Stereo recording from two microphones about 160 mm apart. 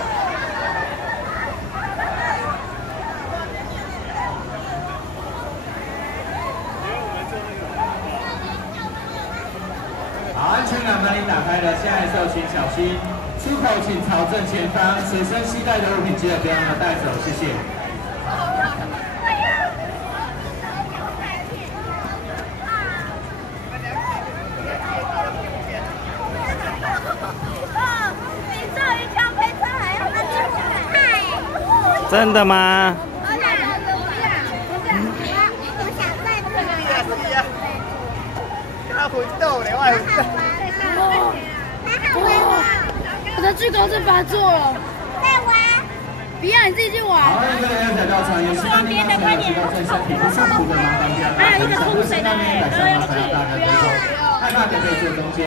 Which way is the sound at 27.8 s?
10° left (ahead or behind).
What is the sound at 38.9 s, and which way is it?
Speech, 20° left (ahead or behind).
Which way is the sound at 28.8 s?
10° left (ahead or behind).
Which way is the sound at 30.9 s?
70° left (ahead or behind).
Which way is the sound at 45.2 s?
40° left (ahead or behind).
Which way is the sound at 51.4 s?
60° left (ahead or behind).